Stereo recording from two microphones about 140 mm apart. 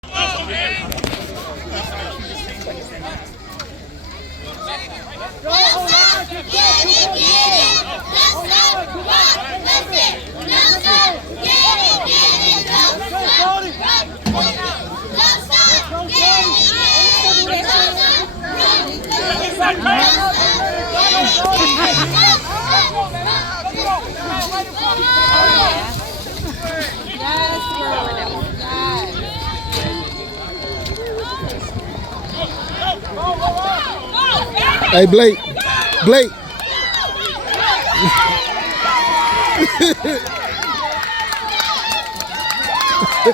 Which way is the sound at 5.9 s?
50° left (ahead or behind).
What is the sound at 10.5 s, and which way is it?
Children playing, 50° left (ahead or behind).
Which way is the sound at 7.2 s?
50° left (ahead or behind).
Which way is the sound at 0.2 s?
5° left (ahead or behind).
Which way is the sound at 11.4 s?
50° left (ahead or behind).